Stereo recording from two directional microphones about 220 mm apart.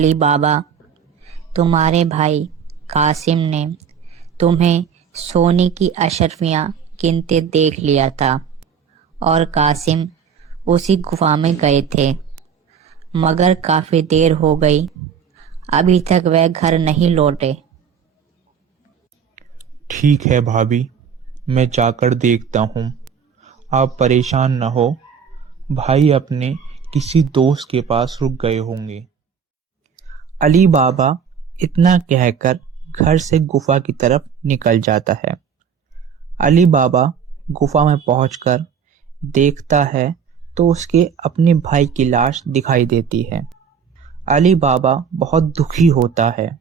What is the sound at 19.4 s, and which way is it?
Whispering, 35° right (ahead or behind).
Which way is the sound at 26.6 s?
30° right (ahead or behind).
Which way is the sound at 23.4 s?
30° right (ahead or behind).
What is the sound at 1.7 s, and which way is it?
A woman's voice, 30° right (ahead or behind).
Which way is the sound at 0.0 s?
30° right (ahead or behind).